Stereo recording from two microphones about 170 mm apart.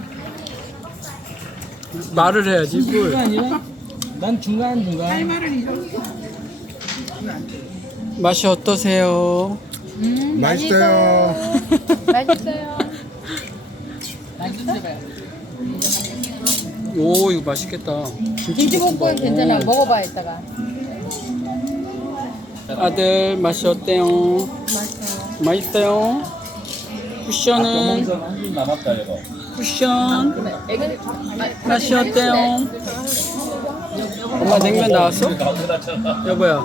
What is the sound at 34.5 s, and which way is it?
Speech, centre (ahead or behind).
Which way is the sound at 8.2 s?
5° right (ahead or behind).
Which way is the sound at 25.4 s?
5° right (ahead or behind).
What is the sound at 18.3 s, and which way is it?
Speech, 50° left (ahead or behind).